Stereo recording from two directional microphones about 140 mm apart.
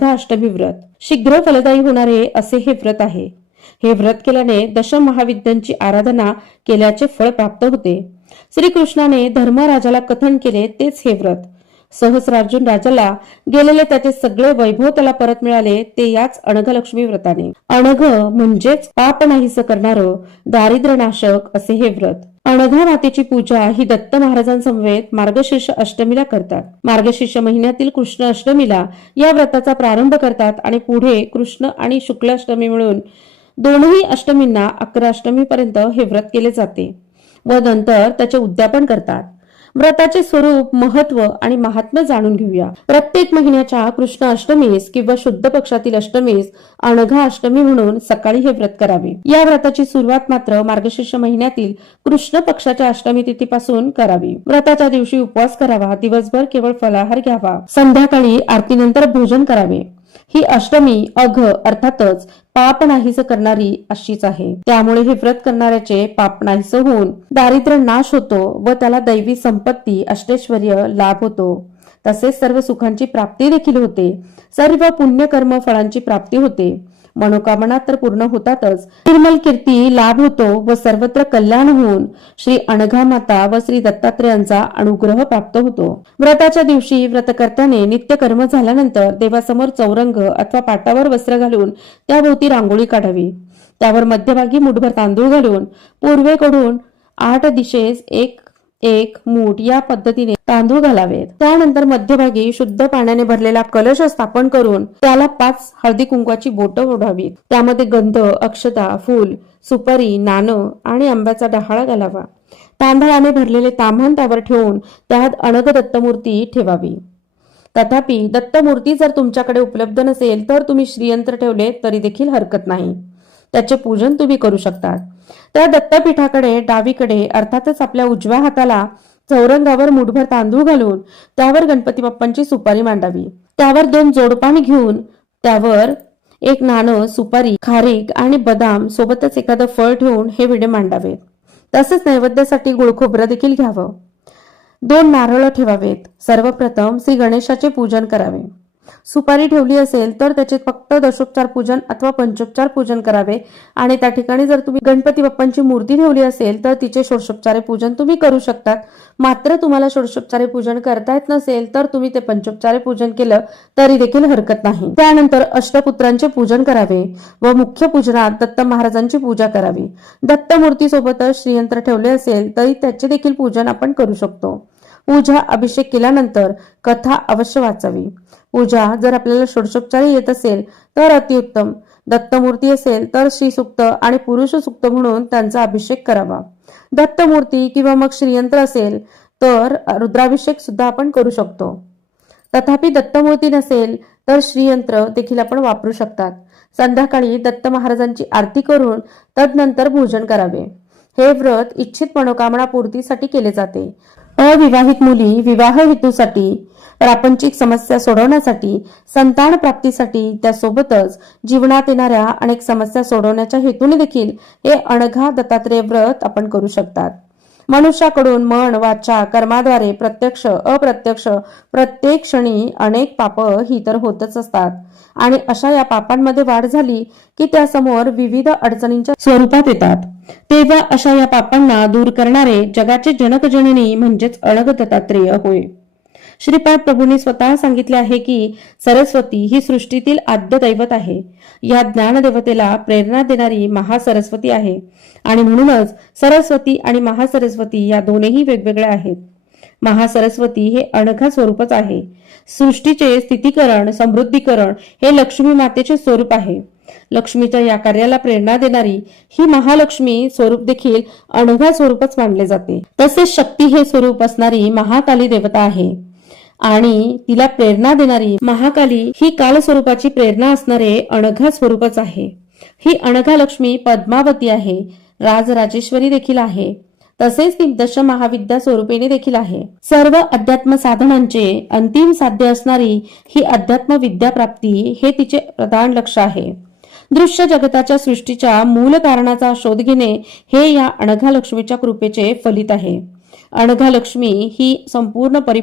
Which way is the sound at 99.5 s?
35° left (ahead or behind).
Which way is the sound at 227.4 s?
20° left (ahead or behind).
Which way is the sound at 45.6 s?
35° left (ahead or behind).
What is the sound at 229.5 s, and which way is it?
Speech, 60° left (ahead or behind).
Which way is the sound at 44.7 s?
40° left (ahead or behind).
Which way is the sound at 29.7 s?
55° left (ahead or behind).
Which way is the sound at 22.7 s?
45° left (ahead or behind).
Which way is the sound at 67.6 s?
35° left (ahead or behind).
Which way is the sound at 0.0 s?
45° left (ahead or behind).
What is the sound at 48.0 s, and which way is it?
Speech, 45° left (ahead or behind).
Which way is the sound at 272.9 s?
50° left (ahead or behind).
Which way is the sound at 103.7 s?
Centre (ahead or behind).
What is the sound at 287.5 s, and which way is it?
A woman's voice, 35° left (ahead or behind).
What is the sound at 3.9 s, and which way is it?
A woman's voice, 60° left (ahead or behind).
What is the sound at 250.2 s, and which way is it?
Speech, 60° left (ahead or behind).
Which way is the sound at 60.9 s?
45° left (ahead or behind).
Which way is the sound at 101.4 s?
35° left (ahead or behind).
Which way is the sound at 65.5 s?
35° left (ahead or behind).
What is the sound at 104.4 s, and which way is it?
A woman's voice, 40° left (ahead or behind).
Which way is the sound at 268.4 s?
55° left (ahead or behind).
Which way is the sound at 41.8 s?
45° left (ahead or behind).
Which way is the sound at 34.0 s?
60° left (ahead or behind).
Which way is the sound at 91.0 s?
45° left (ahead or behind).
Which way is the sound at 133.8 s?
40° left (ahead or behind).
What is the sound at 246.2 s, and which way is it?
Speech, 50° left (ahead or behind).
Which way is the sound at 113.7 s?
40° left (ahead or behind).